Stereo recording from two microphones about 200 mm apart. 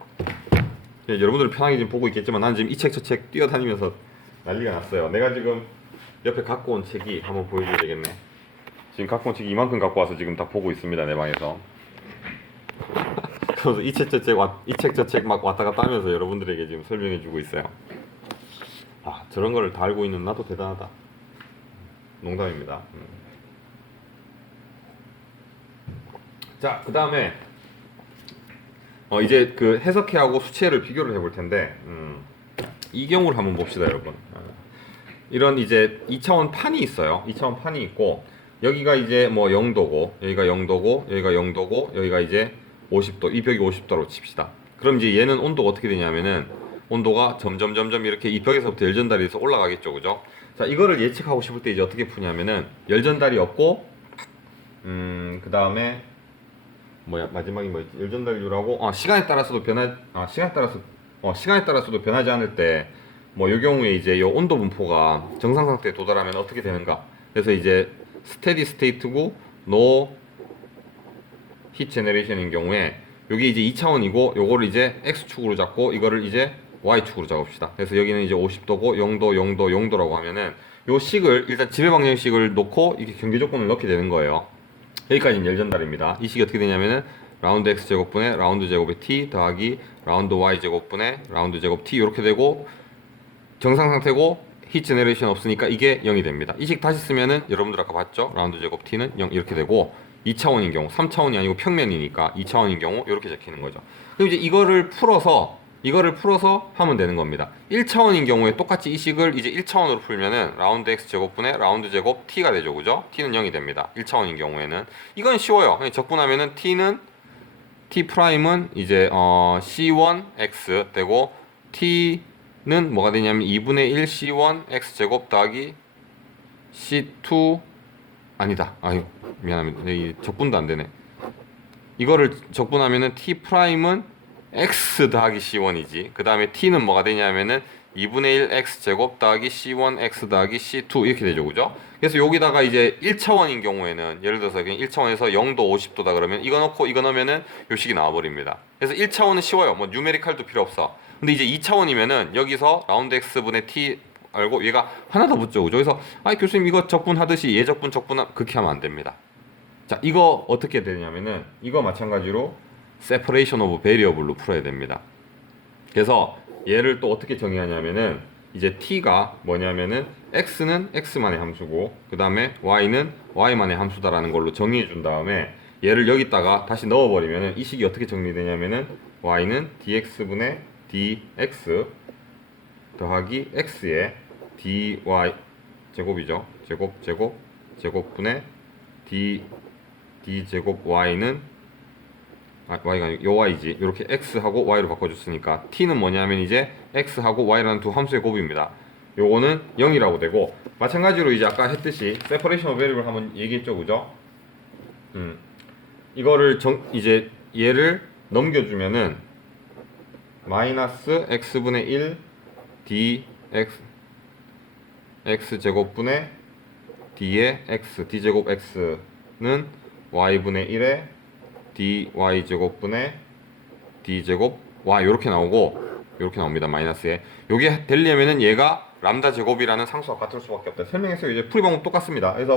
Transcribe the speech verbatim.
여러분들은 편하게 지금 보고 있겠지만 나는 지금 이 책 저 책 뛰어다니면서 난리가 났어요. 내가 지금 옆에 갖고 온 책이 한번 보여줘야 되겠네. 지금 갖고 온 책이 이만큼 갖고 와서 지금 다 보고 있습니다. 내 방에서. 그래서 이 책 저 책 이 책 저 책 막 왔다 갔다 하면서 여러분들에게 지금 설명해 주고 있어요. 아, 저런 거를 다 알고 있는 나도 대단하다. 농담입니다. 음. 자, 그 다음에 어, 이제 그 해석해하고 수치해를 비교를 해볼 텐데 음, 이 경우를 한번 봅시다, 여러분. 어, 이런 이제 이 차원 판이 있어요. 이 차원 판이 있고 여기가 이제 뭐 영 도고 여기가 영 도고 여기가 영 도고 여기가 이제 오십 도, 이 벽이 오십 도로 칩시다. 그럼 이제 얘는 온도가 어떻게 되냐면은 온도가 점점 점점 이렇게 이 벽에서부터 열전달이 돼서 올라가겠죠, 그죠? 자, 이거를 예측하고 싶을 때 이제 어떻게 푸냐면은 열전달이 없고 음, 그 다음에 뭐야 마지막이 뭐였지? 열전달률하고 아, 시간에 따라서도 변하 아 시간에 따라서 어 시간에 따라서도 변하지 않을 때 뭐 이 경우에 이제 이 온도 분포가 정상 상태에 도달하면 어떻게 되는가? 그래서 이제 스테디 스테이트고 노 히 제너레이션인 경우에 여기 이제 이 차원이고 요거를 이제 X축으로 잡고 이거를 이제 Y축으로 잡읍시다. 그래서 여기는 이제 오십 도고 영 도, 영 도, 영 도라고 하면은 요 식을 일단 지배 방정식을 놓고 이렇게 경계 조건을 넣게 되는 거예요. 여기까지는 열전달입니다. 이 식이 어떻게 되냐면은 라운드 x 제곱분의 라운드 제곱의 t 더하기 라운드 y 제곱분의 라운드 제곱 t 이렇게 되고 정상 상태고 히트 제너레이션 없으니까 이게 영이 됩니다. 이 식 다시 쓰면은 여러분들 아까 봤죠? 라운드 제곱 t는 영 이렇게 되고 이 차원인 경우 삼 차원이 아니고 평면이니까 이 차원인 경우 이렇게 적히는 거죠. 그럼 이제 이거를 풀어서 이거를 풀어서 하면 되는 겁니다. 일 차원인 경우에 똑같이 이 식을 이제 일 차원으로 풀면은 라운드 x 제곱분의 라운드 제곱 t가 되죠, 그죠? t는 영이 됩니다. 일 차원인 경우에는 이건 쉬워요. 그냥 적분하면은 t는 t 프라임은 이제 어 씨 원 엑스 되고 t는 뭐가 되냐면 이분의 일 씨 원 엑스 제곱 더하기 씨 투 아니다. 아유 미안합니다. 이 적분도 안 되네. 이거를 적분하면은 t 프라임은 x 더하기 씨 원이지. 그 다음에 t는 뭐가 되냐면은 이분의 일 엑스 제곱 더하기 씨 원 엑스 더하기 씨 투 이렇게 되죠, 그죠? 그래서 여기다가 이제 일 차원인 경우에는 예를 들어서 그냥 일 차원에서 영 도 오십 도다 그러면 이거 넣고 이거 넣으면은 요 식이 나와버립니다. 그래서 일 차원은 쉬워요. 뭐 뉴메리칼도 필요 없어. 근데 이제 이 차원이면은 여기서 라운드 x분의 t 알고 얘가 하나 더 붙죠, 그죠? 그래서 아 교수님 이거 적분하듯이 얘 적분 적분 그렇게 하면 안 됩니다. 자, 이거 어떻게 되냐면은 이거 마찬가지로 separation of variable로 풀어야 됩니다. 그래서 얘를 또 어떻게 정의하냐면은 이제 t가 뭐냐면은 x는 x만의 함수고 그 다음에 y는 y만의 함수다라는 걸로 정의해 준 다음에 얘를 여기다가 다시 넣어버리면은 이 식이 어떻게 정리되냐면은 y는 dx분의 dx 더하기 x의 dy 제곱이죠. 제곱 제곱 제곱분의 d d 제곱 y는 아, y가 아니고 요 y지. 이렇게 x하고 y로 바꿔줬으니까 t는 뭐냐면 이제 x하고 y라는 두 함수의 곱입니다. 요거는 영이라고 되고 마찬가지로 이제 아까 했듯이 separation of variable 한번 얘기했죠, 그죠? 음, 이거를 정, 이제 얘를 넘겨주면은 마이너스 x분의 일 dx x 제곱분의 d의 x d 제곱 x는 y분의 일에 dy 제곱분의 d 제곱 y 이렇게 나오고 이렇게 나옵니다. 마이너스에 요게 되려면은 얘가 람다 제곱이라는 상수와 같을 수밖에 없다. 설명했어요. 이제 풀이 방법 똑같습니다. 그래서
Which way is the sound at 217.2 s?
55° left (ahead or behind).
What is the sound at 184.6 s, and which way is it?
Speech, 55° left (ahead or behind).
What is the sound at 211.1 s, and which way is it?
Speech, 55° left (ahead or behind).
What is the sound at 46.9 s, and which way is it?
Speech, 60° left (ahead or behind).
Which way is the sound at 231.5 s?
50° left (ahead or behind).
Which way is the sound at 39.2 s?
60° left (ahead or behind).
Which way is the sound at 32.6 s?
55° left (ahead or behind).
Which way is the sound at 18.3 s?
30° left (ahead or behind).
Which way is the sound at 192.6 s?
55° left (ahead or behind).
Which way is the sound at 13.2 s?
25° left (ahead or behind).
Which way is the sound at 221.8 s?
55° left (ahead or behind).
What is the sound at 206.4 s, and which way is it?
Speech, 55° left (ahead or behind).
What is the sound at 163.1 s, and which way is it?
Speech, 55° left (ahead or behind).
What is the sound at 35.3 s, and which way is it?
Speech, 60° left (ahead or behind).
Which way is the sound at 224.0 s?
55° left (ahead or behind).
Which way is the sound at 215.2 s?
55° left (ahead or behind).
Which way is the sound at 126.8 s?
55° left (ahead or behind).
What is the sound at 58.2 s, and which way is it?
Speech, 5° right (ahead or behind).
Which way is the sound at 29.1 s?
45° left (ahead or behind).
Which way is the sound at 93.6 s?
55° left (ahead or behind).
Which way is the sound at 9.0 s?
5° left (ahead or behind).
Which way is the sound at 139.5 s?
55° left (ahead or behind).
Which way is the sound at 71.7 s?
60° left (ahead or behind).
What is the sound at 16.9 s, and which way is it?
Speech, 45° left (ahead or behind).